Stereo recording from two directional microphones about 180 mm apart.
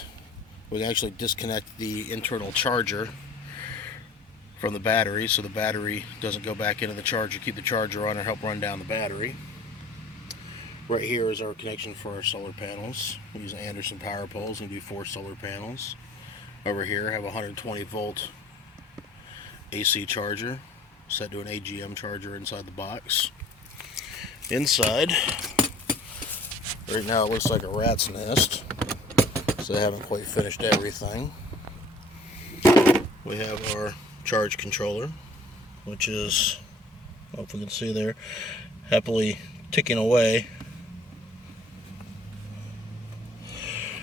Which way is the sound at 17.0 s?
30° left (ahead or behind).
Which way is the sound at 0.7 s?
25° left (ahead or behind).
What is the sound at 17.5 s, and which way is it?
Speech, 20° left (ahead or behind).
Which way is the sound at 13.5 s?
15° left (ahead or behind).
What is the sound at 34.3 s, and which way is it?
Speech, 5° left (ahead or behind).